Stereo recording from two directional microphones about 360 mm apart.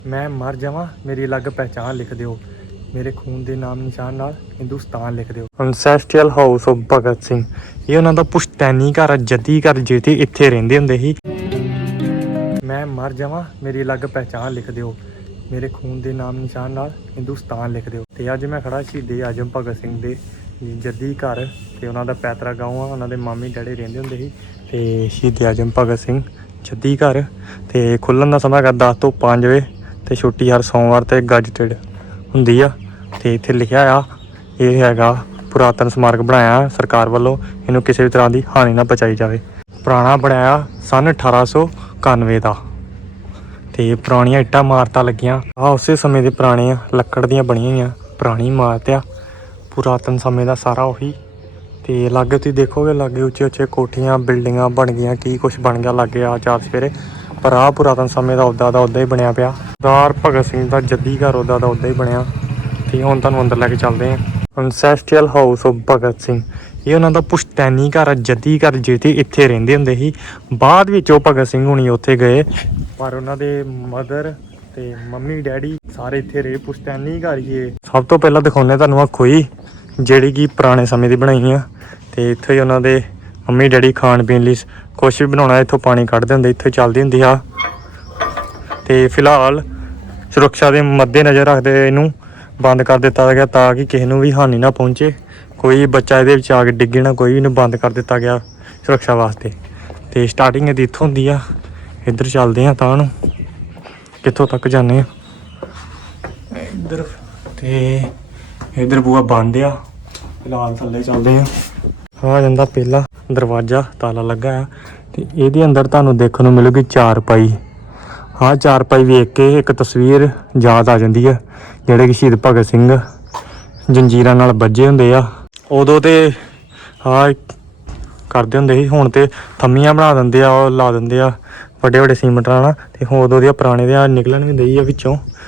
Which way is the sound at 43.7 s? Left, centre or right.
Centre.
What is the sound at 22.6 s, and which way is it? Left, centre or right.
A man's voice, centre.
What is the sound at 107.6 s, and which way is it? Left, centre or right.
Speech, centre.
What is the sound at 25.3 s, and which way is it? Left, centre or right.
A man's voice, centre.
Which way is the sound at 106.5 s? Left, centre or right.
Centre.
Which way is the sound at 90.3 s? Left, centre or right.
Centre.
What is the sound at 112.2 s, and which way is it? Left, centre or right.
Speech, centre.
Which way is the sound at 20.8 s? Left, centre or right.
Centre.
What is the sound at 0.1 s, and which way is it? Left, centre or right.
Speech, centre.